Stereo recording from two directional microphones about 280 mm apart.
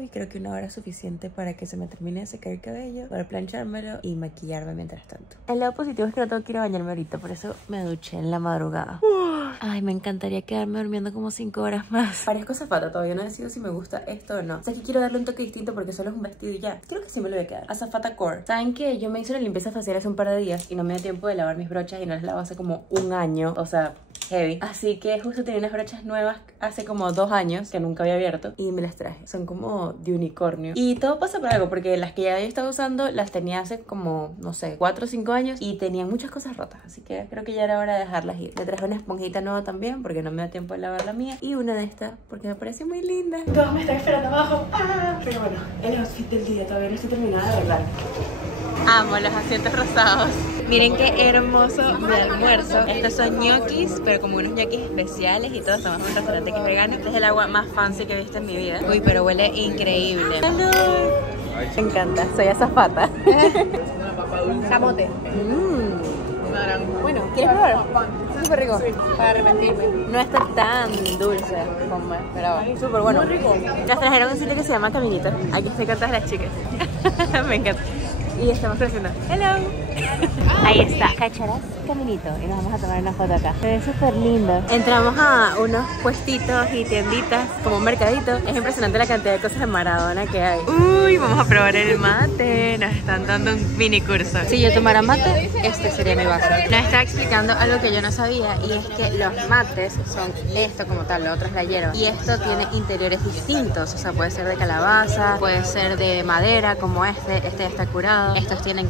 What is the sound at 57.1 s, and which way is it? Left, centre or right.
A woman's voice, left.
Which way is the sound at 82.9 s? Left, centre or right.
Left.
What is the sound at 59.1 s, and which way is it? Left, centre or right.
A woman's voice, left.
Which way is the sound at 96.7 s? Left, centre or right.
Centre.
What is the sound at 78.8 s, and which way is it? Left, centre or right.
Speech, centre.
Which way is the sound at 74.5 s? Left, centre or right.
Centre.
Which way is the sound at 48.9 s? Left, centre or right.
Centre.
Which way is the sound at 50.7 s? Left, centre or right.
Left.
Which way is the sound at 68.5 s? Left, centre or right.
Centre.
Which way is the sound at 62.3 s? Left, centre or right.
Centre.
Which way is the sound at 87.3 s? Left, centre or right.
Centre.